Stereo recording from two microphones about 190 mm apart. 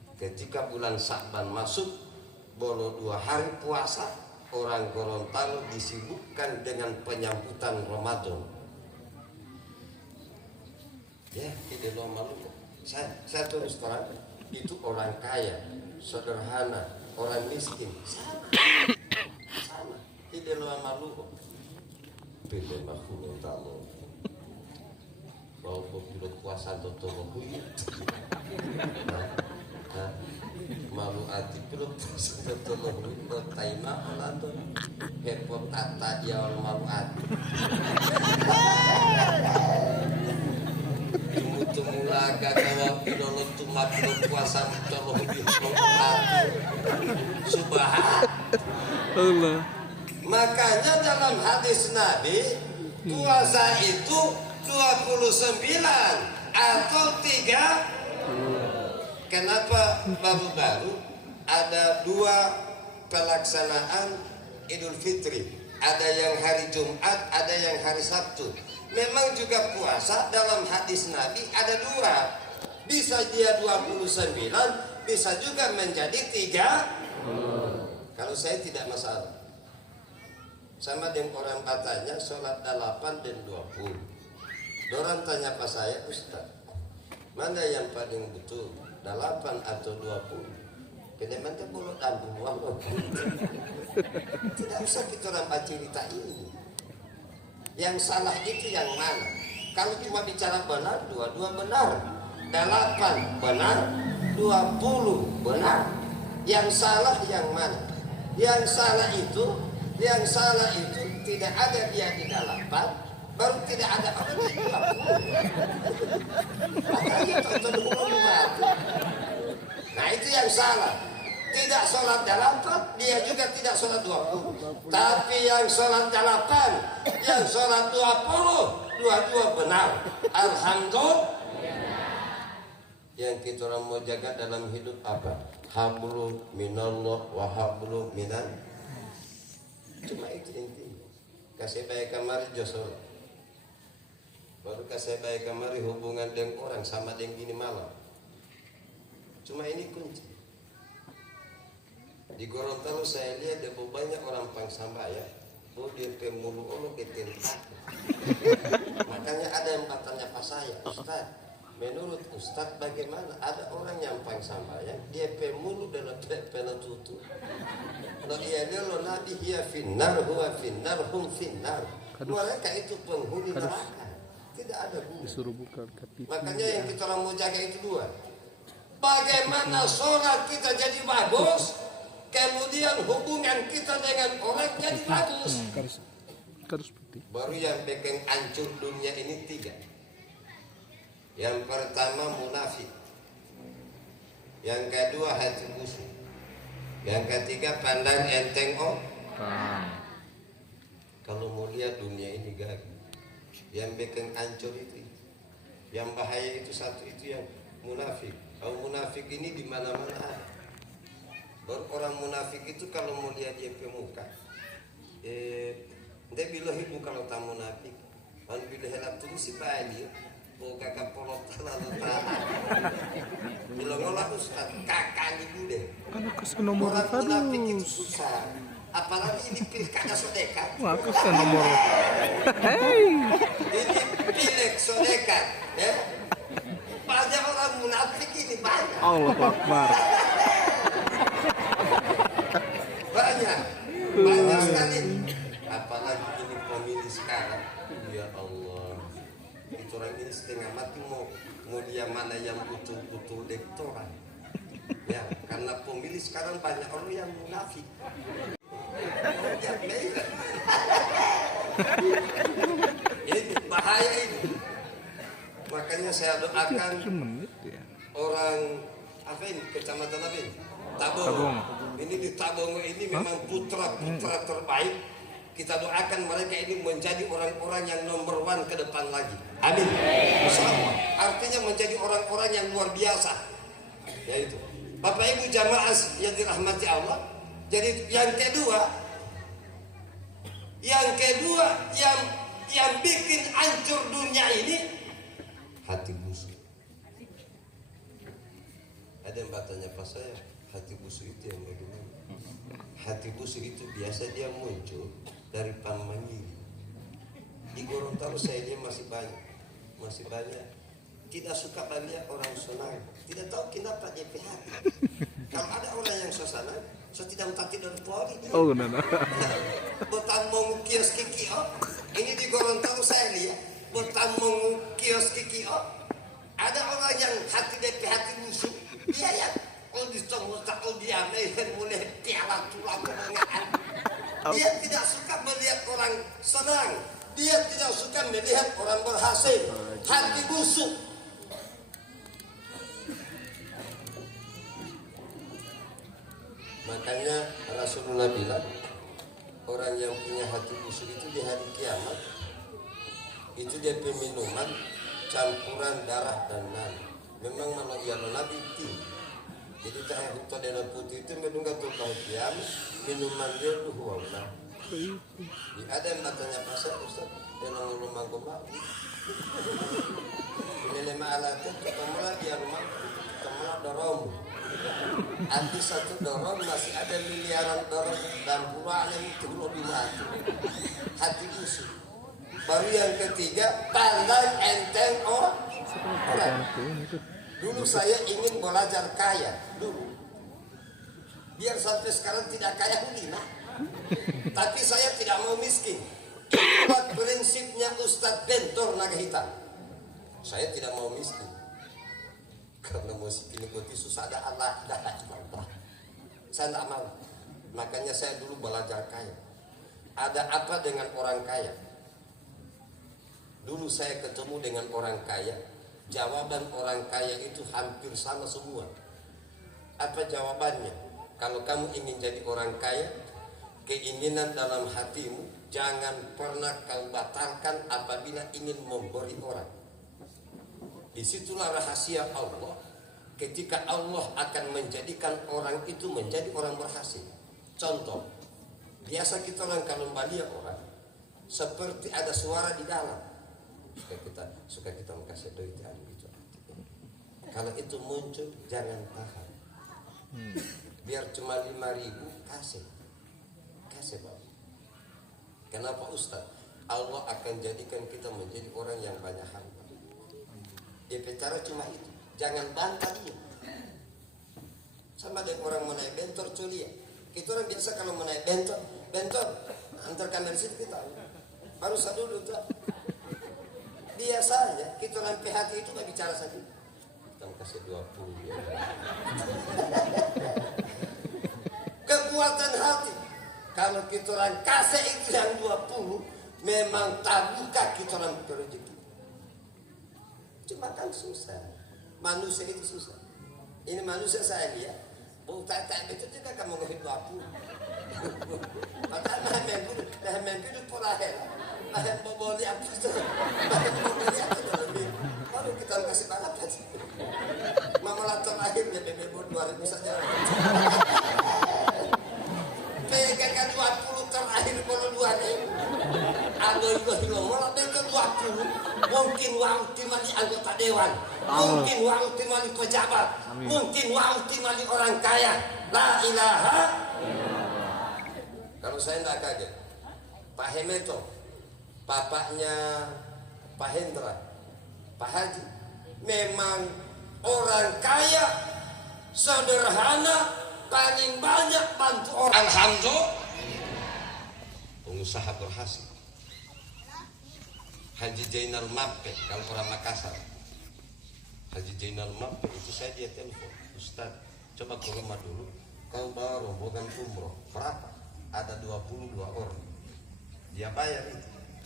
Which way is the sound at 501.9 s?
25° right (ahead or behind).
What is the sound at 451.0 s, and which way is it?
A man's voice, 25° right (ahead or behind).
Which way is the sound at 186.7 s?
5° left (ahead or behind).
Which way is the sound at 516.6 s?
30° right (ahead or behind).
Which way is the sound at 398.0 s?
30° right (ahead or behind).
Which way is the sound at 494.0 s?
25° right (ahead or behind).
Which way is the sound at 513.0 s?
25° right (ahead or behind).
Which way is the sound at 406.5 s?
25° right (ahead or behind).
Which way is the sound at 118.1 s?
25° right (ahead or behind).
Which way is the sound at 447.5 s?
30° right (ahead or behind).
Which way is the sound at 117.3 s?
5° left (ahead or behind).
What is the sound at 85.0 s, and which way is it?
A man's voice, 25° right (ahead or behind).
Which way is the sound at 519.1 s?
30° right (ahead or behind).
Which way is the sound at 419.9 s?
25° right (ahead or behind).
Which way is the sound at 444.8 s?
25° right (ahead or behind).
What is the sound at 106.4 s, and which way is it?
Speech, 25° right (ahead or behind).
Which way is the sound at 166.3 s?
25° right (ahead or behind).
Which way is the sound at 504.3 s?
Centre (ahead or behind).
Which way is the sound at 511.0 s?
Centre (ahead or behind).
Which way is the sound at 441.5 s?
25° right (ahead or behind).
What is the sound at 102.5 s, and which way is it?
Speech, 25° right (ahead or behind).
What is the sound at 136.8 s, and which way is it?
Speech, 20° right (ahead or behind).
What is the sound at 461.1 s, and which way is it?
A man's voice, 25° right (ahead or behind).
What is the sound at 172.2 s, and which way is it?
A man's voice, 5° right (ahead or behind).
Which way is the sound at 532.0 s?
25° right (ahead or behind).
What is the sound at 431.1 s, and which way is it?
A man's voice, 30° right (ahead or behind).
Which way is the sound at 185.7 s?
50° left (ahead or behind).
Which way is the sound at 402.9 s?
25° right (ahead or behind).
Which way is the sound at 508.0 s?
25° right (ahead or behind).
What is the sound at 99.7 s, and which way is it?
Speech, 25° right (ahead or behind).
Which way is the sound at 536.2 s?
25° right (ahead or behind).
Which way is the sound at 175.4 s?
10° right (ahead or behind).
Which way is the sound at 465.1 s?
30° right (ahead or behind).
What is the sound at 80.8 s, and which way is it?
A man's voice, 25° right (ahead or behind).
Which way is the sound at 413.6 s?
25° right (ahead or behind).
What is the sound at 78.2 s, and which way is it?
A man's voice, 25° right (ahead or behind).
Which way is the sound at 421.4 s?
25° right (ahead or behind).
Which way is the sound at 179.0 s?
25° right (ahead or behind).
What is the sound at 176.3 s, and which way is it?
A man's voice, 25° right (ahead or behind).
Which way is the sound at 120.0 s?
25° right (ahead or behind).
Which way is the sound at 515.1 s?
25° right (ahead or behind).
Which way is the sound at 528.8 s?
25° right (ahead or behind).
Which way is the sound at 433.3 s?
30° right (ahead or behind).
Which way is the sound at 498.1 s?
Centre (ahead or behind).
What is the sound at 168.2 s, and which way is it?
A man's voice, 25° right (ahead or behind).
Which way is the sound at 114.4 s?
25° right (ahead or behind).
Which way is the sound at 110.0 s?
25° right (ahead or behind).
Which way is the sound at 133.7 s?
25° right (ahead or behind).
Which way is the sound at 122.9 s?
25° right (ahead or behind).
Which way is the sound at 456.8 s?
25° right (ahead or behind).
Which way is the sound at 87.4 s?
25° right (ahead or behind).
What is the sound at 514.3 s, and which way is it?
Music, 25° right (ahead or behind).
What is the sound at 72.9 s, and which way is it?
A man's voice, 25° right (ahead or behind).